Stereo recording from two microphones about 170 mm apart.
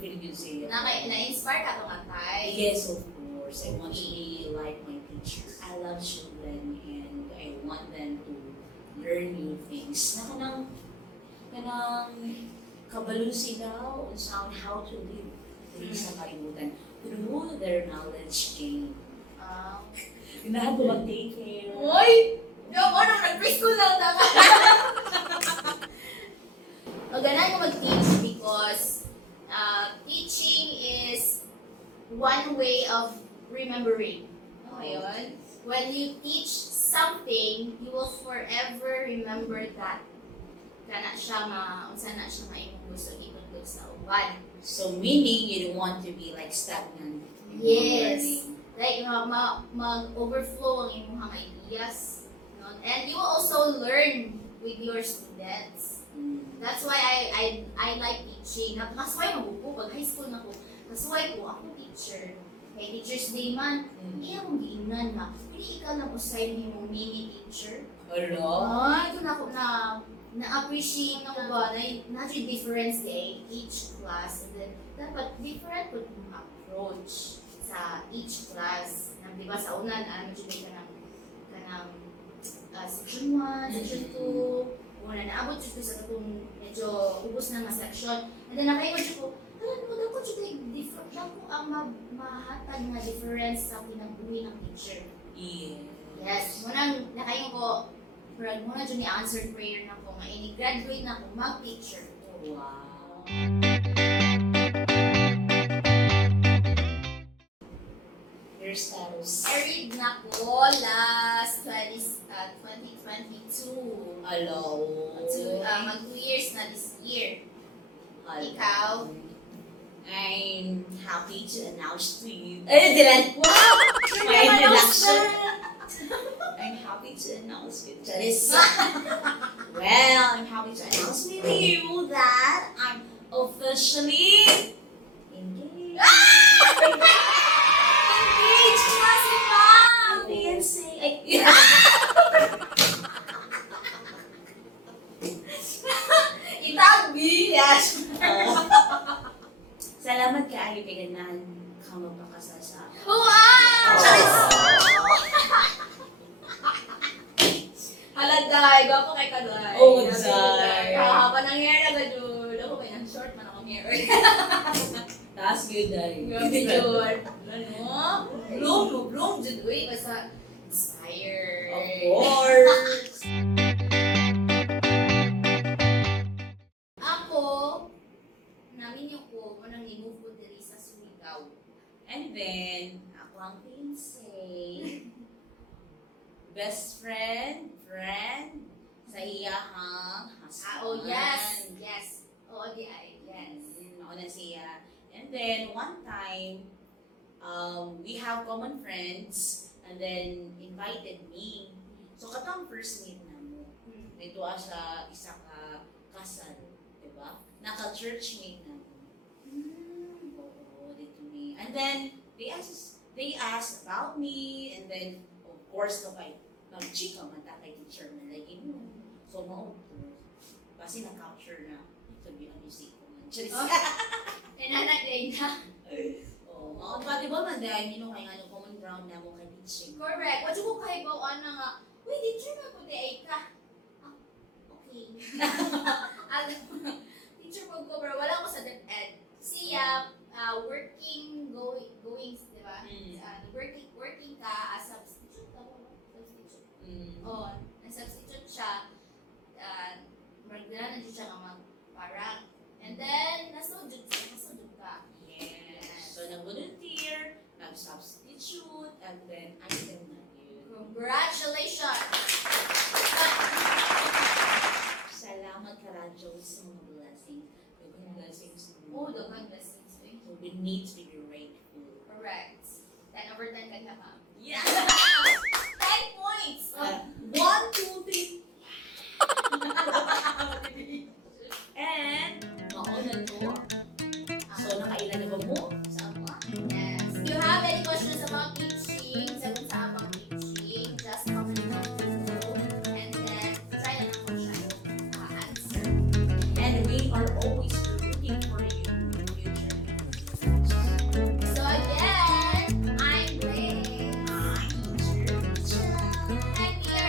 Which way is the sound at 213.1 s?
Centre (ahead or behind).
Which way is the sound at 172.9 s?
Centre (ahead or behind).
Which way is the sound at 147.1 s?
20° left (ahead or behind).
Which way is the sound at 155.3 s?
20° left (ahead or behind).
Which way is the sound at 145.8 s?
15° left (ahead or behind).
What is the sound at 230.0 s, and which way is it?
A woman's voice, 15° left (ahead or behind).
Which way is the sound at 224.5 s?
20° left (ahead or behind).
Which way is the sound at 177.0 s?
15° left (ahead or behind).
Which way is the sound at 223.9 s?
Centre (ahead or behind).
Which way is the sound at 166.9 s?
20° left (ahead or behind).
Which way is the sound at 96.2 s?
15° left (ahead or behind).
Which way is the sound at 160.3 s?
Centre (ahead or behind).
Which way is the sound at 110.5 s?
20° left (ahead or behind).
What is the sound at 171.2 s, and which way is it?
A woman's voice, 20° left (ahead or behind).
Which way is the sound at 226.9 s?
Centre (ahead or behind).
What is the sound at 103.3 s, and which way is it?
Music, centre (ahead or behind).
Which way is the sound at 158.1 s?
20° left (ahead or behind).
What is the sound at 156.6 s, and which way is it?
Cat, 20° left (ahead or behind).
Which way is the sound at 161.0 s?
20° left (ahead or behind).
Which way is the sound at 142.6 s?
Centre (ahead or behind).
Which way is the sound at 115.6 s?
15° left (ahead or behind).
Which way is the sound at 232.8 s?
15° left (ahead or behind).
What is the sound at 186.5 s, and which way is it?
A woman's voice, centre (ahead or behind).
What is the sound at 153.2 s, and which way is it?
Child singing, 15° left (ahead or behind).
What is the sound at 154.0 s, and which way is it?
Music, centre (ahead or behind).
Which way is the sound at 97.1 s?
20° left (ahead or behind).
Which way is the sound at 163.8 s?
20° left (ahead or behind).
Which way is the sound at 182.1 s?
Centre (ahead or behind).